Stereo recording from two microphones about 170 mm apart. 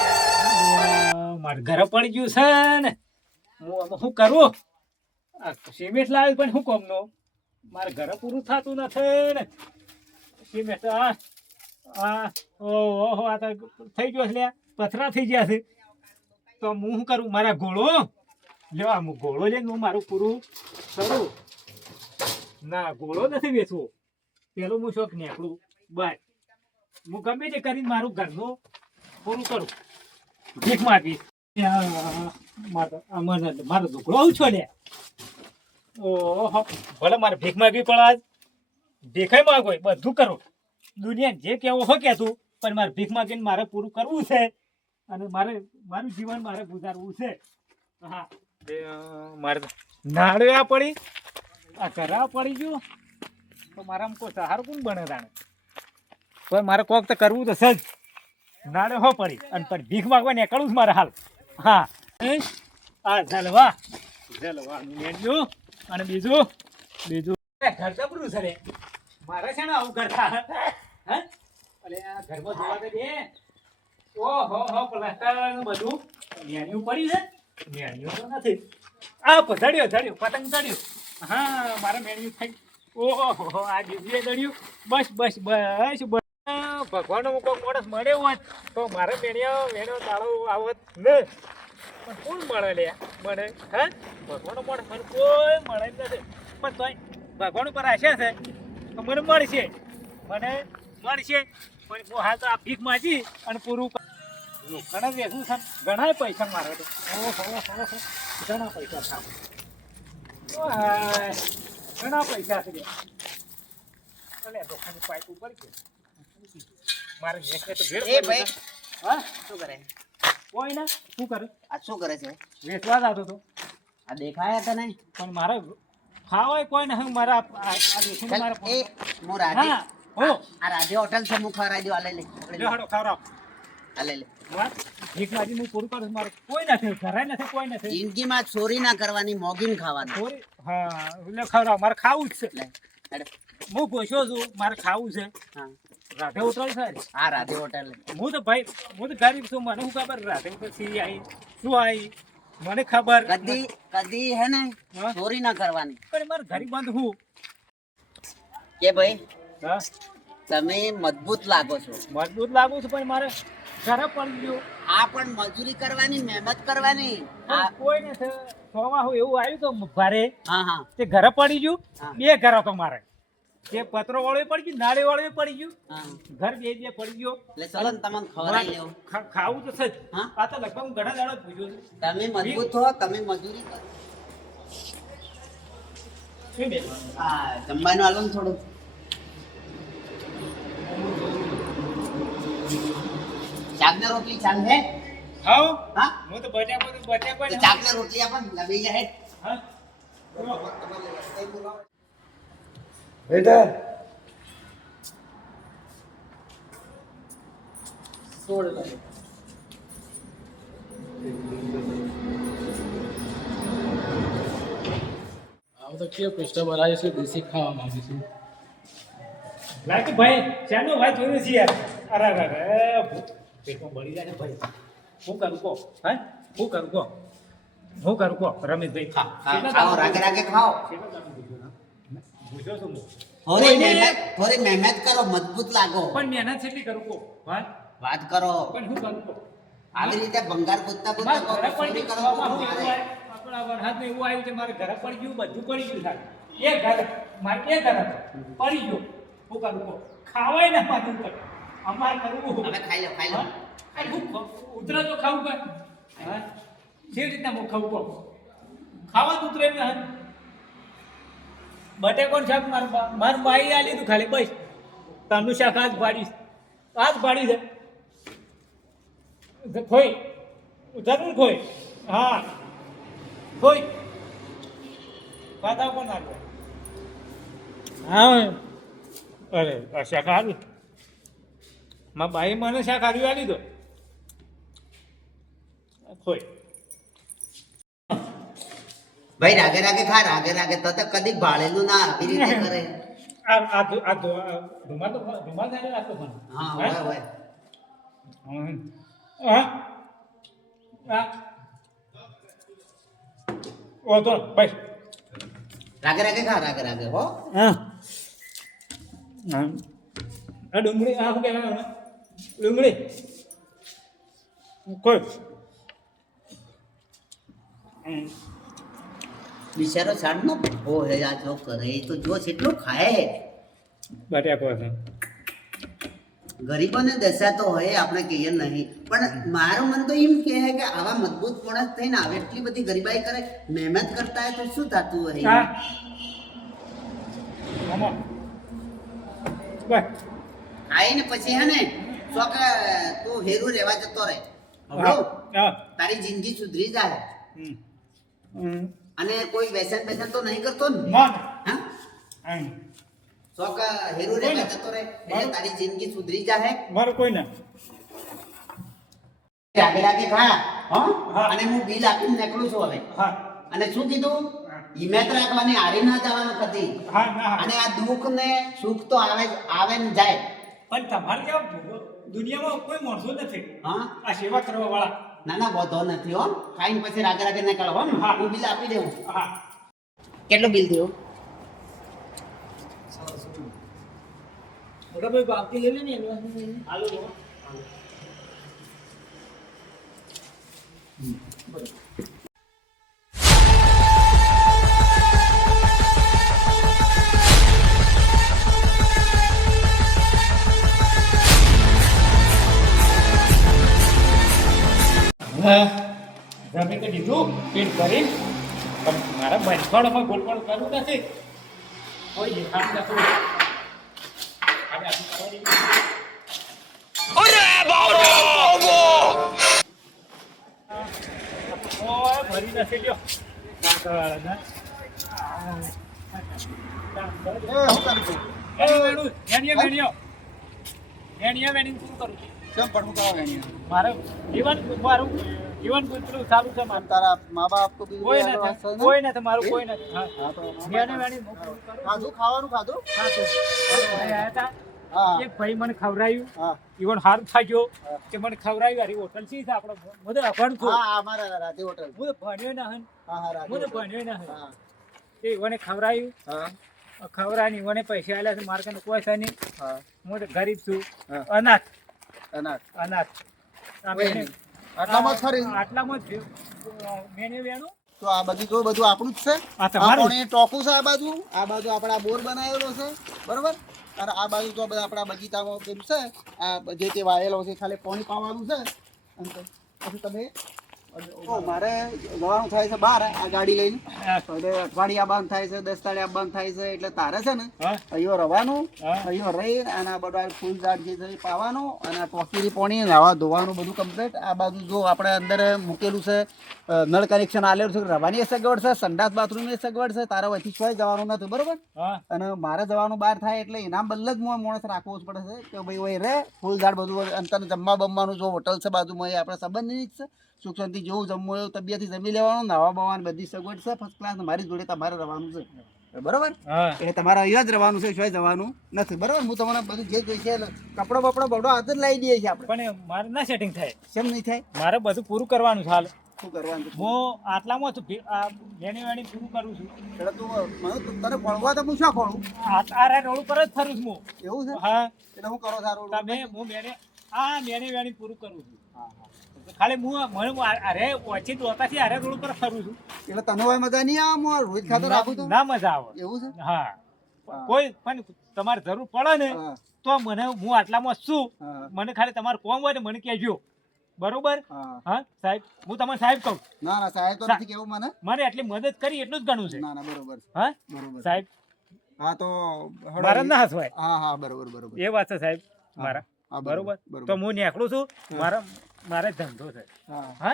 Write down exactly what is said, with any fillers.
મારે ઘરે પડી ગયું છે ને હું શું કરું આ સિમેન્ટ લાવ્યું પણ શું કોમનો મારે ઘરે પૂરું થતું નથી ને સિમેન્ટ આ આ ઓહો આ તો થઈ ગયો છે પથરા થઈ ગયા છે તો હું શું કરું મારા ઘોડો લેવા હું ઘોડો લઈને હું મારું પૂરું કરું ના ઘોડો નથી વેચવો પેલો હું શોખ નીકળું બસ હું ગમે તે કરીને મારું ઘરનું પૂરું કરું ભીખ માગીશ મારો ઢોકળો આવું છો ને ઓહો ભલે મારે ભીખ માગવી પણ આજ ભીખાઈ માગો બધું કરો દુનિયા જે કેવું હોય કહેતું પણ મારે ભીખ માગીને મારે પૂરું કરવું છે અને મારે મારું જીવન મારે ગુજારવું છે હા મારે નાડે આ પડી આ ઘરા પડી ગયું તો મારામાં કોઈ સહારો કોણ બને તાણે પણ મારે કોક તો કરવું તો સજ નાડે હો પડી અને પણ ભીખ માગવા નીકળવું જ મારે હાલ હા આ જલવા જલવાનું મેળ્યું અને બીજું બીજું ઘર જબરું છે રે મારે છે ને આવું ઘર થા હે અલે આ ઘરમાં જોવા દે બે ઓહો હો પ્લાસ્ટરનું બધું નેણિયું પડી છે નેણિયું તો નથી આ પધડ્યો ધડ્યો પતંગ ચડ્યો હા મારે મેણિયું થઈ ઓહો આ દીવીએ દડ્યું બસ બસ બસ બસ ભગવાનનો કોઈ માણસ મળ્યો હોત તો મારે મેણિયો મેણિયો દાડો આવત ને પણ કોણ મળે લે મળે હા ભગવાનનો માણસ મને કોઈ મળે નથી પણ તોય ભગવાન ઉપર આશા છે તો મને મળશે મને મળશે પણ હું હાલ તો આ ભીખ માજી અને પૂરું ઘણા વેચું છે ઘણા પૈસા મારે તો ઘણા પૈસા થાય ઘણા પૈસા છે અને દુકાનની પાઇપ ઉપર છે મારે વેચે તો ભેળ એ ભાઈ હા શું કરે કોઈ ના શું કરે આ શું કરે છે વેચવા જતો તો આ દેખાયા તને પણ મારે ખાવાય કોઈ ને મારા આ દેખીને મારે એ મો રાજી હા ઓ આ રાજી હોટલ છે મુખ રાજી આ લઈ લે લે હાડો ખાવરાવ આ લઈ લે વાત ભીખ માજી હું પૂરું કરું મારે કોઈ નથી ઘરે નથી કોઈ નથી જિંદગીમાં ચોરી ના કરવાની મોગીન ખાવાની ચોરી હા લે ખાવરાવ મારે ખાવું જ છે લે હેડો હું પૂછ્યો છું મારે ખાવું છે હા રાધે હોટલ છે હા રાધે હોટલ હું તો ભાઈ હું તો ગરીબ છું મને શું ખબર રાધે પછી આવી શું આવી મને ખબર કદી કદી હે ને ચોરી ના કરવાની પણ મારે ઘરી બંધ હું કે ભાઈ હા તમે મજબૂત લાગો છો. મજબૂત લાગુ છું પણ મારે ઘરે પડી ગયો. આ પણ મજૂરી કરવાની, મહેનત કરવાની. આ કોઈ ને સોમાં હું એવું આવ્યું તો ભારે હા હા તે ઘરે પડી ગયું. બે ઘર હતો મારે, તે પત્રો વાળો પડી ગયું, નાળી વાળો પડી ગયું, ઘર બે બે પડી ગયો. એટલે ચલો તમને ખવડાવી લેવું. ખાવું તો સજ. હા આ તો લગભગ ઘણા દાડો પૂછ્યો. તમે મજબૂત હો, તમે મજૂરી કરો. હા જમવાનું આલો ને થોડું. ચાક ને રોટલી ચાલે હે? હા હા હું તો બટાકો તો બટાકો ને ચાક ને રોટલી આપણ લબી જાય. હા બેટા છોડ લે. આવ તો કે કસ્ટમર આવે છે, દેશી ખાવા માંગે છે. લાગે ભાઈ ચાનો ભાઈ જોયું છે યાર. અરે અરે પેટમાં બળી જાય ને ભાઈ. હું કરું કો? હા હું કરું કો? હું કરું કો? રમેશભાઈ ખા ખાઓ, રાગે રાગે ખાઓ. પૂછો છું થોડી મહેનત થોડી મહેનત કરો, મજબૂત લાગો. પણ મહેનત કેટલી કરું કો? વાત વાત કરો. પણ હું કરું કો? આવી રીતે ભંગાર કૂદતા કૂદતા કો ચોરી કરો. આપણા વરહાદને એવું આવ્યું કે મારે ઘરે પડી ગયું, બધું પડી ગયું સાહેબ. એ ઘર મારે એ ઘર પડી ગયો. હું કરું કો? ખાવાય ને મારું ઉપર અમારે કરવું. હવે ખાઈ લો ખાઈ લો. ઉતરા તો ખાવું કે હા જે રીતના હું ખાવું કહો. ખાવા તો ઉતરે ને બટેકોન શાક માર માર બાઈ આ લીધું ખાલી બસ. તનું શાક આજ ભાડીશ, આજ ભાડી છે ખોઈ જરૂર ખોઈ. હા ખોઈ પાતા કોણ નાખે? હા અરે શાક આવ્યું મારા બાઈ મને શાક આવ્યું આ લીધો ખોઈ. ભાઈ રાગે રાગે ખા, રાગે રાગે તો તો કદી ભાળેલું ના આવી રીતે કરે. આ આ આ ધુમા તો ધુમા થાય આ તો પણ હા હોય હોય હા ઓ તો ભાઈ રાગે રાગે ખા રાગે રાગે હો હા આ ડુંગળી આ શું કહેવાય ડુંગળી કોઈ બિચારો સાડનો ભો હે આ જો કરે તો જો કેટલું ખાય બટ્યા કોઈ ગરીબોને દશા તો હોય આપણે કહીએ નહીં પણ મારું મન તો એમ કહે કે આવા મજબૂત માણસ થઈને આવે એટલી બધી ગરીબાઈ કરે મહેનત કરતા હોય તો શું થતું હોય ખાઈ ને પછી હે ને તો કે તું હેરું રહેવા જતો રહે તારી જિંદગી સુધરી જાય અને કોઈ વ્યસન બેસન તો નહીં કરતો ને હા સોકા હેરો રે જતો રે એટલે તારી જિંદગી સુધરી જાહે મારો કોઈ ના આગે આગે ખા હા અને હું બિલ આપીને નીકળું છું હવે હા અને શું કીધું હિંમત રાખવાની હારી ના જવાનું કદી હા ના અને આ દુઃખ ને સુખ તો આવે આવે ને જાય પણ તમારે કેમ દુનિયામાં કોઈ માણસો નથી હા આ સેવા કરવા વાળા ના ના વધો નથી હો ખાઈને પછી રાગે રાગે નીકળો હો હા હું બિલ આપી દેવું હા કેટલું બિલ થયું મોટા ભાઈ બાકી લે લે ને એડવાન્સ હાલો હાલો બરાબર હા જમી તો દીધું પેટ ભરી પણ મારા બંધવાળામાં ગોળપણ કરવું નથી હોય ખાટ નાખું અરે બાબો ઓય ભરી નથી લ્યો કાકા એ હું કરું છું એ વેણિયો વેણિયો વેણિયો વેણિયો શું કરું છું કેમ પણ હું કહું વેણિયો મારે જીવન મારું જીવન ગુજરું સારું છે મારું તારા મા બાપ કો બી કોઈ નથી કોઈ નથી મારું કોઈ નથી હા તો વેણિયો વેણિયો ખાધું ખાવાનું ખાધું ખાધું આયા હતા એક ભાઈ મને ખવરાયું ઈવન હાર થાજો કે મને ખવરાયું આરી હોટલ છે આપણો મને અભણ છો હા અમારા રાતે હોટલ મને ભણ્યો ના હન હા હા રાતે મને ભણ્યો ના હન હા તે ઈવને ખવરાયું હા ખવરાની ઈવને પૈસા આલ્યા છે માર કને કોઈ છે નહીં હા હું તો ગરીબ છું અનાથ અનાથ અનાથ આટલામાં ખરી આટલામાં જ મેને વેણું તો આ બધી જો બધું આપણું જ છે આ તમારું ટોકું છે આ બાજુ આ બાજુ આપણા બોર બનાવેલો છે બરોબર અને આ બાજુ તો બધા આપણા બગીચામાં પેલું છે આ જે તે વાયેલો છે ખાલી પાણી પાવાનું છે અને પછી તમે મારે જવાનું થાય છે બહાર આ ગાડી લઈને અઠવાડિયા બંધ થાય છે દસ તાળિયા બંધ થાય છે એટલે તારે છે ને અહીંયા રવાનું અહીંયા રહી અને આ બધા ફૂલ ઝાડ જે છે પાવાનું અને ટોકીરી પાણી નાવા ધોવાનું બધું કમ્પ્લીટ આ બાજુ જો આપણે અંદર મૂકેલું છે નળ કનેક્શન આલેલું છે રવાની સગવડ છે સંડાસ બાથરૂમની સગવડ છે તારે વચ્ચે છોય જવાનું નથી બરોબર અને મારે જવાનું બહાર થાય એટલે એના બદલે જ માણસ રાખવો જ પડે છે કે ભાઈ હોય રે ફૂલ ઝાડ બધું અંતર જમવા બમવાનું જો હોટલ છે બાજુમાં એ આપણે સંબંધની જ છે સુખ શાંતિ જેવું જમવું એવું તબિયતથી જમી લેવાનું નાવા બવાની બધી સગવડ છે ફર્સ્ટ ક્લાસ મારી જોડે તમારે રહેવાનું છે બરોબર એટલે તમારે અહીંયા જ રહેવાનું છે શું જવાનું નથી બરોબર હું તમને બધું જે જોઈ છે કપડો બપડો બડો હાથ જ લાવી દઈએ છીએ આપણે પણ મારે ના સેટિંગ થાય કેમ નહીં થાય મારે બધું પૂરું કરવાનું છે હાલ શું કરવાનું હું આટલામાં છું આ વેણી વેણી પૂરું કરું છું એટલે તું મને તને ભણવા તો હું શું ભણું આ રોડ ઉપર જ ફરું છું હું એવું છે હા એટલે હું કરો સારું તમે હું મેને આ વેણી વેણી પૂરું કરું છું હા હા ખાલી હું મને અરે ઓછી દોતાથી અરે રોડ ઉપર ફરું છું એટલે તને હોય મજા નહીં આવે હું રોજ ખાતો રાખું છું ના મજા આવે એવું છે હા કોઈ પણ તમારે જરૂર પડે ને તો મને હું આટલામાં છું મને ખાલી તમારે કોમ હોય ને મને કહેજો બરોબર હા સાહેબ હું તમને સાહેબ કહું ના ના સાહેબ તો નથી કેવું મને મને એટલી મદદ કરી એટલું જ ઘણું છે ના ના બરોબર હા બરોબર સાહેબ હા તો મારા ના હસવાય હા હા બરોબર બરોબર એ વાત છે સાહેબ મારા બરોબર તો હું નીકળું છું મારા મારે ધંધો છે હા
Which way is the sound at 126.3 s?
30° left (ahead or behind).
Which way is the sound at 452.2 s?
20° left (ahead or behind).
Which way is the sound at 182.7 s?
20° left (ahead or behind).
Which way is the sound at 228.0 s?
5° right (ahead or behind).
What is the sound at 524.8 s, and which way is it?
A man's voice, centre (ahead or behind).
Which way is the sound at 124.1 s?
Centre (ahead or behind).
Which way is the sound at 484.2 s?
5° right (ahead or behind).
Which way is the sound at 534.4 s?
15° left (ahead or behind).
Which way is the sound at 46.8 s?
Centre (ahead or behind).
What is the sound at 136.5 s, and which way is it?
Speech, centre (ahead or behind).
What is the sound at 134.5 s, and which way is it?
Speech, 10° left (ahead or behind).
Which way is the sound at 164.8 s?
10° right (ahead or behind).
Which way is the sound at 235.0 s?
40° right (ahead or behind).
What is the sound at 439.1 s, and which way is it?
Speech, 15° right (ahead or behind).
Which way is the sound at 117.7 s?
Centre (ahead or behind).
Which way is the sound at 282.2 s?
5° right (ahead or behind).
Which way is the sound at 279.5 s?
Centre (ahead or behind).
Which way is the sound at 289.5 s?
Centre (ahead or behind).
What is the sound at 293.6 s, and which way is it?
A man's voice, 10° left (ahead or behind).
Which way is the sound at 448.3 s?
20° left (ahead or behind).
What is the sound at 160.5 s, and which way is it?
Speech, 15° left (ahead or behind).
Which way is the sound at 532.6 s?
10° right (ahead or behind).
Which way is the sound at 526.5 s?
15° left (ahead or behind).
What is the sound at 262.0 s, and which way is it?
A man's voice, 5° right (ahead or behind).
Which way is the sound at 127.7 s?
Centre (ahead or behind).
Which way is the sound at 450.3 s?
10° left (ahead or behind).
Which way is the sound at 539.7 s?
5° right (ahead or behind).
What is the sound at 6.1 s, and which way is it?
A man's voice, 15° left (ahead or behind).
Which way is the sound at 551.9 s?
5° right (ahead or behind).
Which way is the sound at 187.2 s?
5° left (ahead or behind).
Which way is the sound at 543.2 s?
40° left (ahead or behind).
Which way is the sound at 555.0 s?
5° right (ahead or behind).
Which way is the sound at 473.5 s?
10° left (ahead or behind).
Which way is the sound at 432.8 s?
55° left (ahead or behind).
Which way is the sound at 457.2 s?
15° left (ahead or behind).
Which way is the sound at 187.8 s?
5° right (ahead or behind).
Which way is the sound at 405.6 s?
5° right (ahead or behind).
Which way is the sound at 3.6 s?
5° left (ahead or behind).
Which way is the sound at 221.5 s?
5° left (ahead or behind).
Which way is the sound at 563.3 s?
20° left (ahead or behind).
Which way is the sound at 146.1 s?
10° right (ahead or behind).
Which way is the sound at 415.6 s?
15° left (ahead or behind).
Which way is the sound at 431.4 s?
5° right (ahead or behind).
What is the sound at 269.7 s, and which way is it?
A man's voice, 5° right (ahead or behind).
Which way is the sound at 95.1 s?
Centre (ahead or behind).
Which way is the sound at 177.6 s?
25° left (ahead or behind).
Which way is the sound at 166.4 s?
10° right (ahead or behind).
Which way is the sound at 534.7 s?
5° right (ahead or behind).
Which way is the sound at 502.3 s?
10° left (ahead or behind).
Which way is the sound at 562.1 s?
50° left (ahead or behind).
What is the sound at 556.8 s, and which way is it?
A man's voice, 35° left (ahead or behind).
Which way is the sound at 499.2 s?
Centre (ahead or behind).